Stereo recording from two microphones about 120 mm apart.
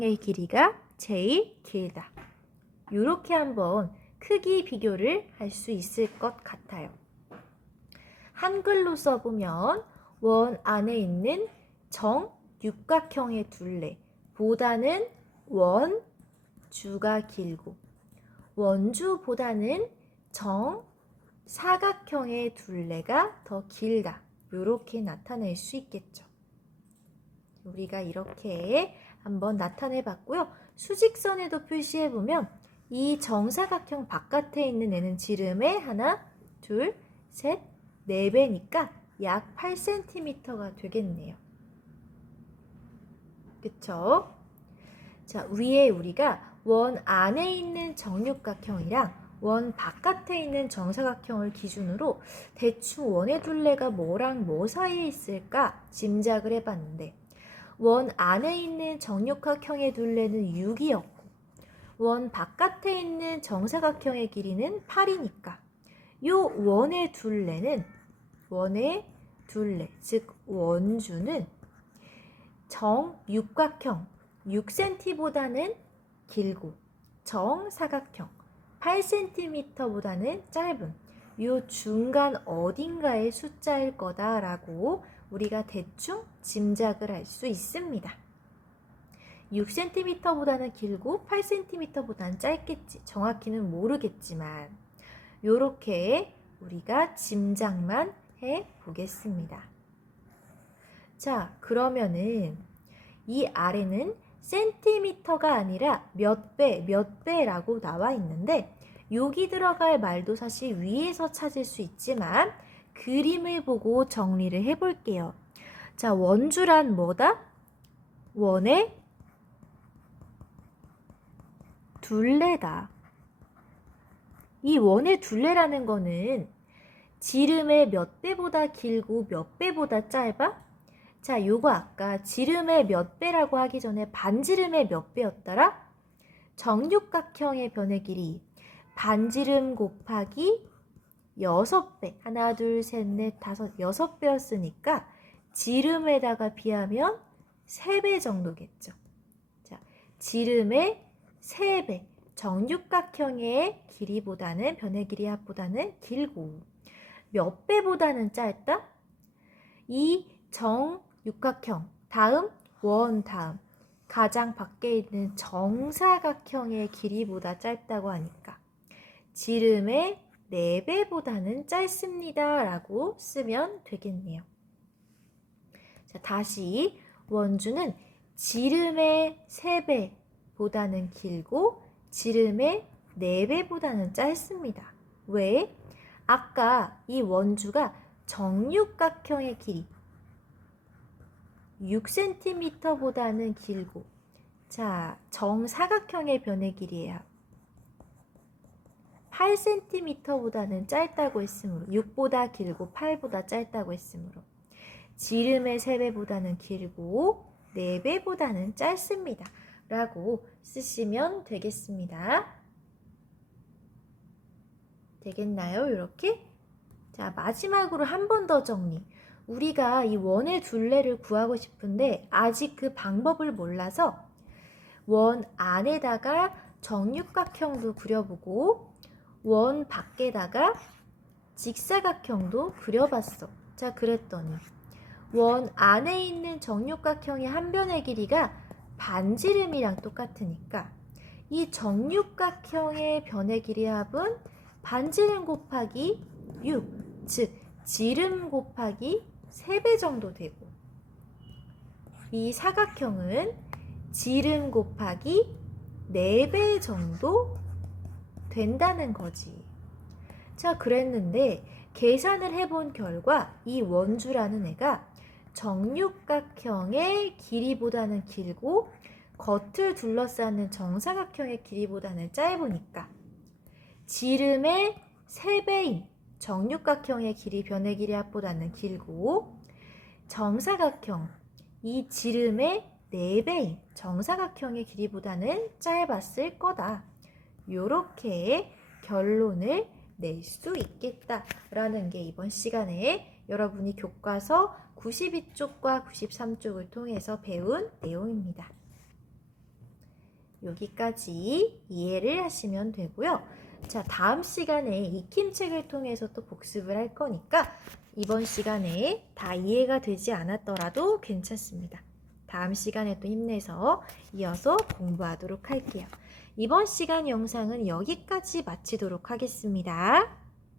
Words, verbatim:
의 길이가 제일 길다. 이렇게 한번 크기 비교를 할 수 있을 것 같아요. 한글로 써보면 원 안에 있는 정 육각형의 둘레 보다는 원 주가 길고 원주보다는 정 사각형의 둘레가 더 길다. 이렇게 나타낼 수 있겠죠. 우리가 이렇게 한번 나타내 봤고요. 수직선에도 표시해 보면 이 정사각형 바깥에 있는 애는 지름의 하나, 둘, 셋, 네 배니까 약 팔 센티미터가 되겠네요. 그쵸? 자, 위에 우리가 원 안에 있는 정육각형이랑 원 바깥에 있는 정사각형을 기준으로 대충 원의 둘레가 뭐랑 뭐 사이에 있을까 짐작을 해봤는데 원 안에 있는 정육각형의 둘레는 육이었고 원 바깥에 있는 정사각형의 길이는 팔이니까 요 원의 둘레는 원의 둘레, 즉 원주는 정육각형 육 센티미터보다는 길고 정사각형 팔 센티미터보다는 짧은 요 중간 어딘가의 숫자일 거다라고 우리가 대충 짐작을 할 수 있습니다. 육 센티미터보다는 길고 팔 센티미터보다는 짧겠지. 정확히는 모르겠지만 요렇게 우리가 짐작만 해 보겠습니다. 자, 그러면은 이 아래는 센티미터가 아니라 몇 배, 몇 배라고 나와 있는데 여기 들어갈 말도 사실 위에서 찾을 수 있지만 그림을 보고 정리를 해볼게요. 자, 원주란 뭐다? 원의 둘레다. 이 원의 둘레라는 거는 지름의 몇 배보다 길고 몇 배보다 짧아? 자, 요거 아까 지름의 몇 배라고 하기 전에 반지름의 몇 배였더라? 정육각형의 변의 길이 반지름 곱하기 여섯 배. 하나, 둘, 셋, 넷, 다섯, 여섯 배였으니까 지름에다가 비하면 세 배 정도겠죠. 자, 지름의 세 배. 정육각형의 길이보다는 변의 길이 합보다는 길고 몇 배보다는 짧다? 이 정육각형 다음 원 다음 가장 밖에 있는 정사각형의 길이보다 짧다고 하니까 지름의 네 배보다는 짧습니다 라고 쓰면 되겠네요. 자, 다시 원주는 지름의 세 배보다는 길고 지름의 네 배보다는 짧습니다. 왜? 아까 이 원주가 정육각형의 길이 육 센티미터보다는 길고, 자, 정사각형의 변의 길이에요. 팔 센티미터보다는 짧다고 했으므로, 육보다 길고 팔보다 짧다고 했으므로 지름의 세 배보다는 길고 네 배보다는 짧습니다. 라고 쓰시면 되겠습니다. 되겠나요? 이렇게? 자, 마지막으로 한 번 더 정리. 우리가 이 원의 둘레를 구하고 싶은데 아직 그 방법을 몰라서 원 안에다가 정육각형도 그려보고 원 밖에다가 직사각형도 그려봤어. 자, 그랬더니 원 안에 있는 정육각형의 한 변의 길이가 반지름이랑 똑같으니까 이 정육각형의 변의 길이의 합은 반지름 곱하기 육, 즉 지름 곱하기 세 배 정도 되고, 이 사각형은 지름 곱하기 네 배 정도 된다는 거지. 자, 그랬는데 계산을 해본 결과 이 원주라는 애가 정육각형의 길이보다는 길고 겉을 둘러싸는 정사각형의 길이보다는 짧으니까 지름의 세 배인 정육각형의 길이 변의 길이 합보다는 길고 정사각형, 이 지름의 네 배인 정사각형의 길이보다는 짧았을 거다. 요렇게 결론을 낼 수 있겠다라는 게 이번 시간에 여러분이 교과서 구십이 쪽과 구십삼 쪽을 통해서 배운 내용입니다. 여기까지 이해를 하시면 되고요. 자, 다음 시간에 익힘책을 통해서 또 복습을 할 거니까 이번 시간에 다 이해가 되지 않았더라도 괜찮습니다. 다음 시간에 또 힘내서 이어서 공부하도록 할게요. 이번 시간 영상은 여기까지 마치도록 하겠습니다.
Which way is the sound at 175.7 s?
20° left (ahead or behind).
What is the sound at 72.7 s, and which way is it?
A woman's voice, 20° left (ahead or behind).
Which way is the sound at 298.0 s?
20° left (ahead or behind).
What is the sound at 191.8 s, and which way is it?
A woman's voice, 20° left (ahead or behind).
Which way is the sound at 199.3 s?
20° left (ahead or behind).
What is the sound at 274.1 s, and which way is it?
A woman's voice, 20° left (ahead or behind).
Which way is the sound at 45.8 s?
20° left (ahead or behind).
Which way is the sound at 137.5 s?
25° left (ahead or behind).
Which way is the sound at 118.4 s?
15° left (ahead or behind).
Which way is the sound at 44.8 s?
20° left (ahead or behind).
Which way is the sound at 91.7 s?
20° left (ahead or behind).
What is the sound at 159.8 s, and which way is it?
A woman's voice, 20° left (ahead or behind).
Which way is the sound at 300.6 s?
20° left (ahead or behind).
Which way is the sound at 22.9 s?
20° left (ahead or behind).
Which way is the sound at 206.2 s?
20° left (ahead or behind).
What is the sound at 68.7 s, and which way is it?
A woman's voice, 20° left (ahead or behind).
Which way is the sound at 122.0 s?
15° left (ahead or behind).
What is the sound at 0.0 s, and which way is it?
A woman's voice, 10° left (ahead or behind).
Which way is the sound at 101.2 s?
20° left (ahead or behind).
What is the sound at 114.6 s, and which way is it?
A woman's voice, 15° left (ahead or behind).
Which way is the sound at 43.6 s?
20° left (ahead or behind).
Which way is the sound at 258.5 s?
20° left (ahead or behind).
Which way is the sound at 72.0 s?
20° left (ahead or behind).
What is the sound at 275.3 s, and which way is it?
A woman's voice, 20° left (ahead or behind).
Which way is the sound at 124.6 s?
20° left (ahead or behind).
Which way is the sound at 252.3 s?
20° left (ahead or behind).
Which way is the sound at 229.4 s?
20° left (ahead or behind).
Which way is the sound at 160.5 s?
20° left (ahead or behind).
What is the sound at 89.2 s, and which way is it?
A woman's voice, 20° left (ahead or behind).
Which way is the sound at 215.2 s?
20° left (ahead or behind).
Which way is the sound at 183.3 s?
20° left (ahead or behind).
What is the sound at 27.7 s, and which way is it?
A woman's voice, 20° left (ahead or behind).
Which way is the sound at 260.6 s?
20° left (ahead or behind).